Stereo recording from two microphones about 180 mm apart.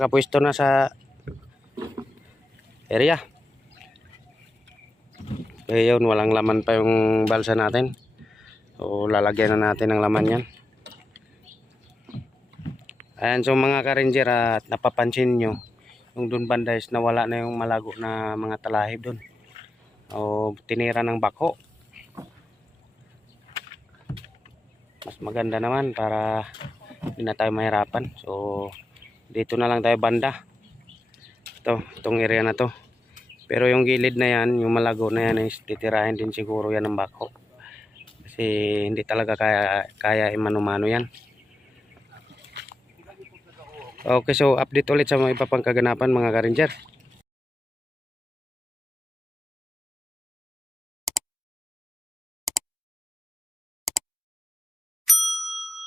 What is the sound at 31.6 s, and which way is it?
Speech, 5° right (ahead or behind).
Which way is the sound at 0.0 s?
Centre (ahead or behind).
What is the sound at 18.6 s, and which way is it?
Speech, centre (ahead or behind).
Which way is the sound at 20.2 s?
15° left (ahead or behind).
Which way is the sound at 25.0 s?
5° right (ahead or behind).